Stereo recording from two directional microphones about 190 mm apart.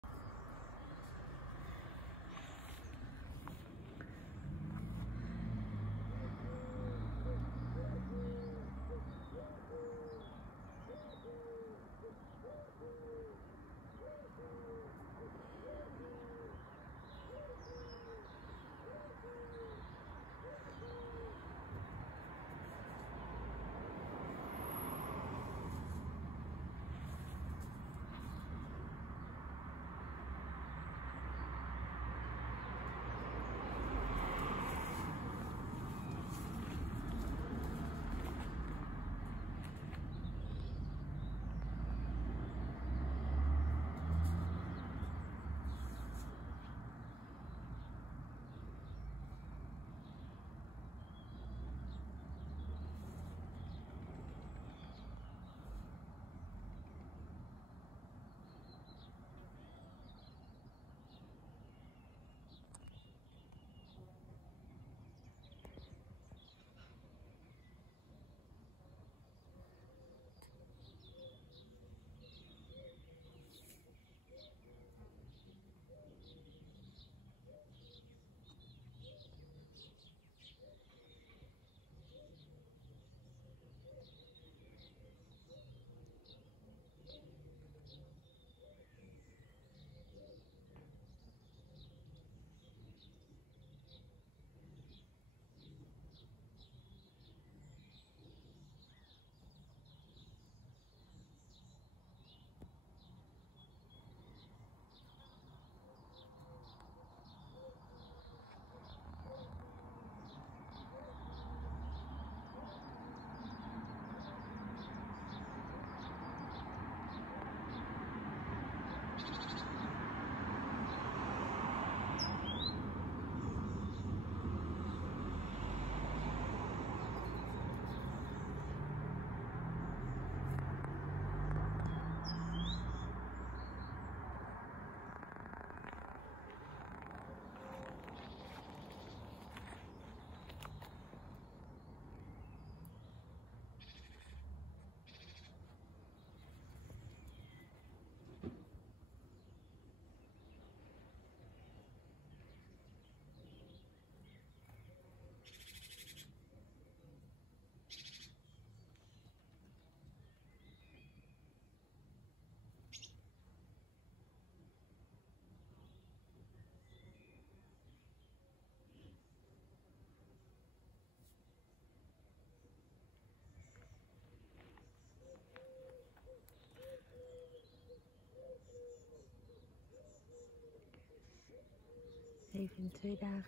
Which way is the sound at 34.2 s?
35° right (ahead or behind).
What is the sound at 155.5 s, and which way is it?
Bird, 35° right (ahead or behind).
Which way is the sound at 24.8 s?
40° right (ahead or behind).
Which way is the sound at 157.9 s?
35° right (ahead or behind).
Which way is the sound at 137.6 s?
Centre (ahead or behind).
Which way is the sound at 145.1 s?
45° left (ahead or behind).